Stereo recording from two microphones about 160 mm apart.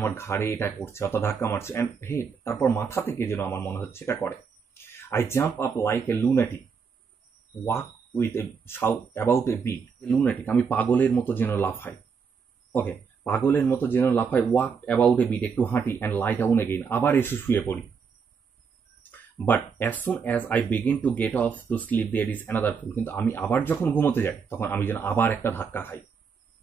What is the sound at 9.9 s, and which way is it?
Speech, 5° left (ahead or behind).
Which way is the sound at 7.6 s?
15° left (ahead or behind).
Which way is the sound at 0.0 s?
15° left (ahead or behind).